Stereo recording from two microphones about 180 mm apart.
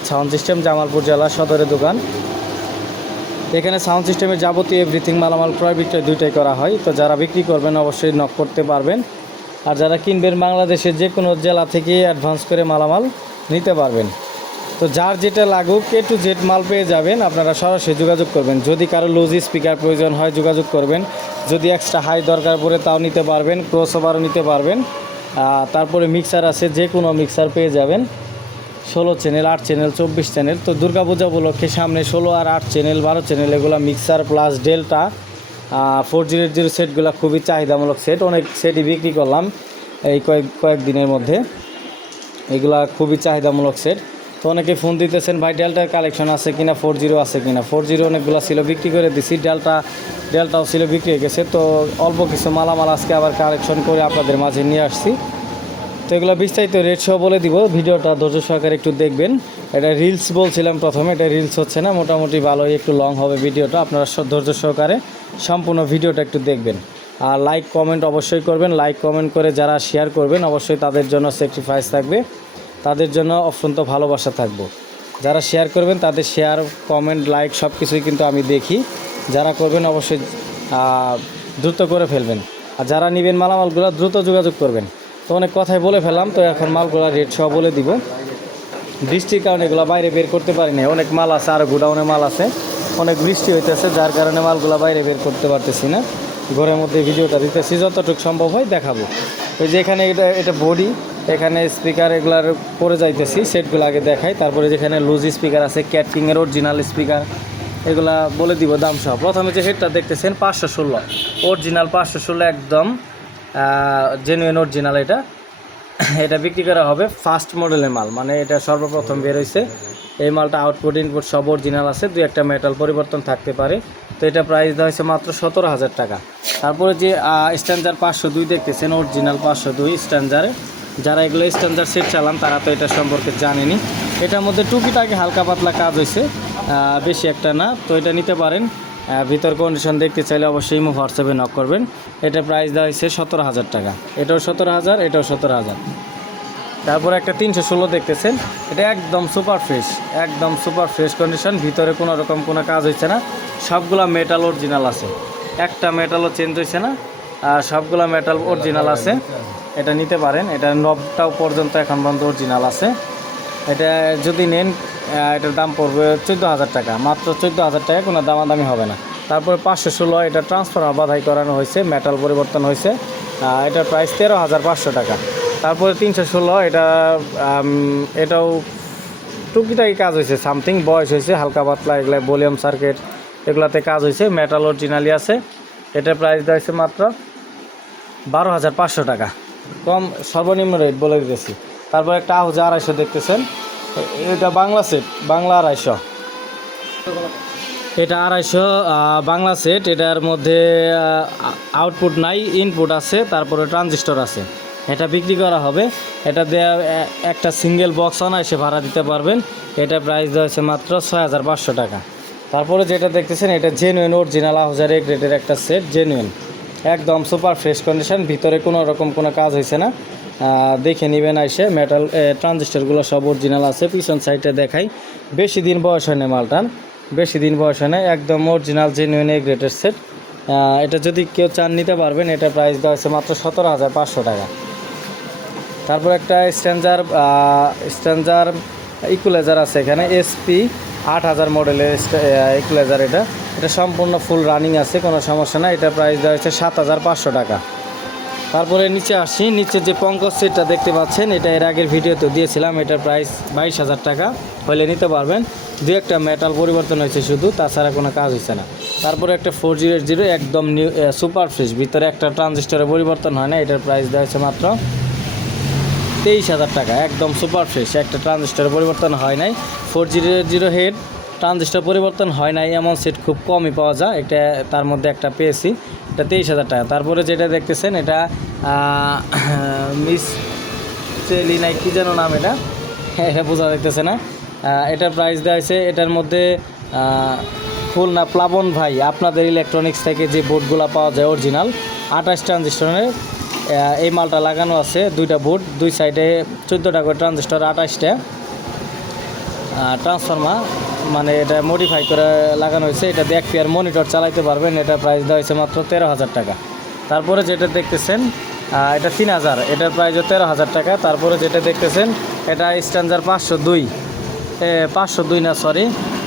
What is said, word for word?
Sound system Jamalpur জেলা সদরে দোকান। এখানে সাউন্ড সিস্টেমের যাবতীয় এভরিথিং মালামাল ক্রয় বিক্রয় দুইটাই করা হয়। তো যারা বিক্রি করবেন অবশ্যই নক করতে পারবেন, আর যারা কিনবেন বাংলাদেশের যে কোনো জেলা থেকে অ্যাডভান্স করে মালামাল নিতে পারবেন। তো যার যেটা লাগুক এ টু জেড মাল পেয়ে যাবেন, আপনারা সরাসরি যোগাযোগ করবেন। যদি কারো লুজ স্পিকার প্রয়োজন হয় যোগাযোগ করবেন, যদি এক্সট্রা হাই দরকার পড়ে তাও নিতে পারবেন, ক্রসওভারও নিতে পারবেন। তারপরে মিক্সার আছে, যে কোনো মিক্সার পেয়ে যাবেন, ষোলো চ্যানেল, আট চ্যানেল, চব্বিশ চ্যানেল। তো দুর্গাপূজা উপলক্ষে সামনে ষোলো আর আট চ্যানেল, বারো চ্যানেল এগুলো mixer plus delta four zero zero সেটগুলো খুবই চাহিদামূলক সেট, অনেক সেটই বিক্রি করলাম এই কয়েক কয়েকদিনের মধ্যে। এগুলা খুবই চাহিদামূলক সেট। তো অনেকে ফোন দিতেছেন, ভাই ডেল্টার কালেকশন আছে কিনা, ফোর জিরো আছে কিনা। ফোর জিরো অনেকগুলো ছিল, বিক্রি করে দিছি। ডেল্টা ডেল্টাও ছিল, বিক্রি হয়ে গেছে। তো অল্প কিছু মালামাল আজকে আবার কালেকশন করে আপনাদের মাঝে নিয়ে আসছি। তো এগুলো বিস্তারিত রেট সহ বলে দিব, ভিডিওটা ধৈর্য সহকারে একটু দেখবেন। এটা রিলস বলছিলাম প্রথমে, এটা রিলস হচ্ছে না, মোটামুটি ভালোই একটু লং হবে ভিডিওটা। আপনারা ধৈর্য সহকারে সম্পূর্ণ ভিডিওটা একটু দেখবেন, আর লাইক কমেন্ট অবশ্যই করবেন। লাইক কমেন্ট করে যারা শেয়ার করবেন অবশ্যই তাদের জন্য স্যাক্রিফাইস থাকবে, তাদের জন্য অত্যন্ত ভালোবাসা থাকবো। যারা শেয়ার করবেন তাদের শেয়ার কমেন্ট লাইক সব কিছুই কিন্তু আমি দেখি। যারা করবেন অবশ্যই দ্রুত করে ফেলবেন, আর যারা নেবেন মালামালগুলো দ্রুত যোগাযোগ করবেন। তো অনেক কথাই বলে ফেললাম, তো এখন মালগুলো রেট সহ বলে দিব। বৃষ্টির কারণে এগুলো বাইরে বের করতে পারি না, অনেক মাল আছে, আর গোডাউনে মাল আছে, অনেক বৃষ্টি হইতেছে যার কারণে মালগুলো বাইরে বের করতে পারতেছি না। ঘরের মধ্যে ভিডিওটা দিতেছি, যতটুকু সম্ভব হয় দেখাবো। ওই যে এখানে এটা এটা বডি, এখানে স্পিকার এগুলার পরে যাইতেছি, সেটগুলো আগে দেখাই। তারপরে যেখানে লুজ স্পিকার আছে, ক্যাট কিংয়ের অরিজিনাল স্পিকার, এগুলা বলে দিব দাম সহ। প্রথমে যে হেডটা দেখতেছেন পাঁচশো ষোলো অরিজিনাল, পাঁচশো ষোলো একদম জেনুইন অরিজিনাল। এটা এটা বিক্রি করা হবে ফার্স্ট মডেলের মাল, মানে এটা সর্বপ্রথম বের হয়েছে এই মালটা। আউটপুট ইনপুট সব অরিজিনাল আছে, দুই একটা মেটাল পরিবর্তন থাকতে পারে। তো এটা প্রাইস দেওয়া হয়েছে মাত্র সতেরো হাজার টাকা। তারপরে যে স্ট্যান্ডার পাঁচশো দুই দেখতেছেন, অরিজিনাল পাঁচশো দুই স্ট্যান্ডারে। যারা এগুলো স্ট্যান্ডার সেট চালান তারা তো এটা সম্পর্কে জানেনি। এটার মধ্যে টুকিটাকি হালকা পাতলা কাজ হয়েছে, বেশি একটা না। তো এটা নিতে পারেন। ভিতর কন্ডিশন দেখতে চাইলে অবশ্যই ইমো হোয়াটসঅ্যাপে নক করবেন। এটা প্রাইস দেওয়া হয়েছে সতেরো হাজার টাকা। এটাও সতেরো হাজার, এটাও সতেরো হাজার। তারপর একটা তিনশো ষোলো দেখতেছেন, এটা একদম সুপার ফ্রেশ, একদম সুপার ফ্রেশ কন্ডিশন, ভিতরে কোনো রকম কোনো কাজ হয়েছে না, সবগুলা মেটাল অরিজিনাল আছে, একটা মেটালও চেঞ্জ হয়েছে না, আর সবগুলা মেটাল অরিজিনাল আছে। এটা নিতে পারেন। এটা নবটাও পর্যন্ত এখন পর্যন্ত অরিজিনাল আছে। এটা যদি নেন এটার দাম পড়বে চোদ্দো হাজার টাকা, মাত্র চোদ্দো হাজার টাকা, কোনো দামাদামি হবে না। তারপরে পাঁচশো ষোলো এটা ট্রান্সফরমার বাধাই করানো হয়েছে, মেটাল পরিবর্তন হয়েছে, এটার প্রাইস তেরো হাজার পাঁচশো টাকা। তারপরে তিনশো ষোলো এটা এটাও টুকিটাকি কাজ হয়েছে, সামথিং বয়স হয়েছে হালকা পাতলা, এগুলো ভলিউম সার্কিট এগুলাতে কাজ হয়েছে, মেটাল অরিজিনালি আছে। এটার প্রাইস দিয়েছে মাত্র বারো হাজার পাঁচশো টাকা, কম সর্বনিম্ন রেট বলে দিতেছি। তারপর একটা আহুজা আড়াইশো দেখতেছেন, এটা বাংলা সেট, বাংলা আড়াইশো, এটা আড়াইশো বাংলা সেট। এটার মধ্যে আউটপুট নাই, ইনপুট আছে, তারপরে ট্রানজিস্টর আছে। এটা বিক্রি করা হবে, এটা দেওয়া একটা সিঙ্গেল বক্স অনায়াসে ভাড়া দিতে পারবেন। এটা প্রাইস দেওয়া হয়েছে মাত্র ছয় হাজার পাঁচশো টাকা। তারপরে যেটা দেখতেছেন এটা জেনুইন অরিজিনাল আহুজার এক রেটের একটা সেট, জেনুইন একদম সুপার ফ্রেশ কন্ডিশন, ভিতরে কোনো রকম কোনো কাজ হয়েছে না, দেখে নেবেন এসে। মেটাল ট্রানজিস্টরগুলো সব অরিজিনাল আছে। পিছন সাইডে দেখাই, বেশি দিন বয়স হয় না মালটার, বেশি দিন বয়স হয় না, একদম অরিজিনাল জেনুইন এক রেটের সেট। এটা যদি কেউ চান নিতে পারবেন। এটা প্রাইস দেওয়া হয়েছে মাত্র সতেরো হাজার পাঁচশো টাকা। তারপর একটা স্ট্যান্ডার স্ট্যান্ডার ইকুলাইজার আছে এখানে, এসপি আট হাজার মডেলের ইকুলাইজার। এটা এটা সম্পূর্ণ ফুল রানিং আছে, কোনো সমস্যা না। এটা প্রাইস দেওয়া হয়েছে সাত হাজার পাঁচশো টাকা। তারপরে নিচে আসি, নিচে যে পঙ্কজ সেটটা দেখতে পাচ্ছেন এটা এর আগের ভিডিওতে দিয়েছিলাম। এটার প্রাইস বাইশ হাজার টাকা, হলে নিতে পারবেন। দু একটা মেটাল পরিবর্তন হয়েছে শুধু, তাছাড়া কোনো কাজ হয়েছে না। তারপরে একটা ফোর জিরো এইট জিরো একদম নিউ সুপার ফ্রেশ, ভিতরে একটা ট্রানজিস্টরে পরিবর্তন হয় না। এটার প্রাইস দেওয়া হয়েছে মাত্র তেইশ হাজার টাকা, একদম সুপার ফ্রেশ, একটা ট্রানজিস্টরে পরিবর্তন হয় নাই। Four zero eight zero head transistor পরিবর্তন হয় নাই এমন সেট খুব কমই পাওয়া যায়, এটা তার মধ্যে একটা পেয়েছি। এটা তেইশ হাজার টাকা। তারপরে যেটা দেখতেছেন এটা মিস চেলি নাই কী যেন নাম, এটা এটা বোঝা যাইতেছে না। এটার প্রাইস দেওয়া হয়েছে, এটার মধ্যে খুলনা প্লাবন ভাই আপনাদের ইলেকট্রনিক্স থেকে যে বোর্ডগুলো পাওয়া যায় অরিজিনাল আঠাশ ট্রানজিস্টরের এই মালটা লাগানো আছে। দুইটা বোর্ড, দুই সাইডে চোদ্দোটা করে ট্রানজিস্টর, আঠাশটা ট্রান্সফরমার, মানে এটা মডিফাই করে লাগানো হয়েছে। এটা দিয়ে এক পেয়ার মনিটর চালাইতে পারবেন। এটা প্রাইস দেওয়া হয়েছে মাত্র তেরো হাজার টাকা। তারপরে যেটা দেখতেছেন এটা তিন হাজার, এটার প্রাইসও তেরো হাজার টাকা। তারপরে যেটা দেখতেছেন এটা স্ট্যান্ডার পাঁচশো দুই পাঁচশো দুই না সরি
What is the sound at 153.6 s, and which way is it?
Speech, 5° left (ahead or behind).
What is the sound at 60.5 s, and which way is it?
Speech, 45° left (ahead or behind).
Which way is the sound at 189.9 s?
25° left (ahead or behind).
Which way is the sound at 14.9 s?
25° left (ahead or behind).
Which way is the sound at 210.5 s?
40° left (ahead or behind).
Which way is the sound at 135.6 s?
25° left (ahead or behind).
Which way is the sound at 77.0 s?
50° left (ahead or behind).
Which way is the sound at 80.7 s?
25° left (ahead or behind).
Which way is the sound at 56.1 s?
30° left (ahead or behind).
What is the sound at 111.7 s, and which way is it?
Speech, 10° left (ahead or behind).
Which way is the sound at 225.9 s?
20° left (ahead or behind).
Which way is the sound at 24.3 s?
35° left (ahead or behind).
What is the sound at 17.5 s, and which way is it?
Speech, 25° left (ahead or behind).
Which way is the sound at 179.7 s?
15° left (ahead or behind).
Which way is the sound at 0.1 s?
25° left (ahead or behind).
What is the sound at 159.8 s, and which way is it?
Speech, 15° left (ahead or behind).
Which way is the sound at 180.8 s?
10° left (ahead or behind).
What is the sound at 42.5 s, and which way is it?
Speech, 25° left (ahead or behind).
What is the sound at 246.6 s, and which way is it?
Speech, 30° left (ahead or behind).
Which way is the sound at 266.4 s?
30° left (ahead or behind).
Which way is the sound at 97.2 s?
25° left (ahead or behind).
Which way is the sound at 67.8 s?
30° left (ahead or behind).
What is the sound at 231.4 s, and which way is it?
Speech, 45° left (ahead or behind).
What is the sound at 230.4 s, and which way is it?
Speech, 30° left (ahead or behind).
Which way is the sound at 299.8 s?
30° left (ahead or behind).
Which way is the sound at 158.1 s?
5° right (ahead or behind).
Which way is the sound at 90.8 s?
10° left (ahead or behind).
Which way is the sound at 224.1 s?
50° left (ahead or behind).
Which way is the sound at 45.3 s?
35° left (ahead or behind).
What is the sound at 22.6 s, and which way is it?
Speech, 30° left (ahead or behind).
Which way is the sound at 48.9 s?
30° left (ahead or behind).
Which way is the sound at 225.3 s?
20° left (ahead or behind).